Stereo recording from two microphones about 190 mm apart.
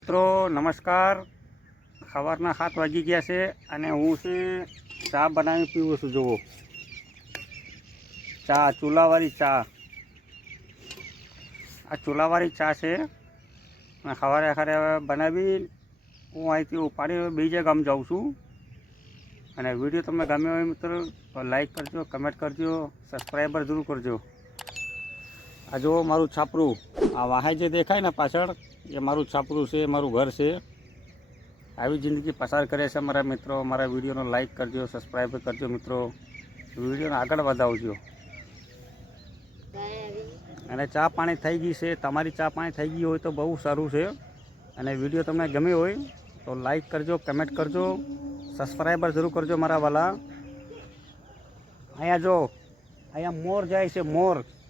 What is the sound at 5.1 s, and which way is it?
Speech, 15° right (ahead or behind).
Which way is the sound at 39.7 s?
40° right (ahead or behind).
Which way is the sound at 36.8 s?
15° left (ahead or behind).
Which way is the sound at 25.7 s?
15° left (ahead or behind).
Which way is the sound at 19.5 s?
10° left (ahead or behind).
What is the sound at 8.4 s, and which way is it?
Speech, 15° right (ahead or behind).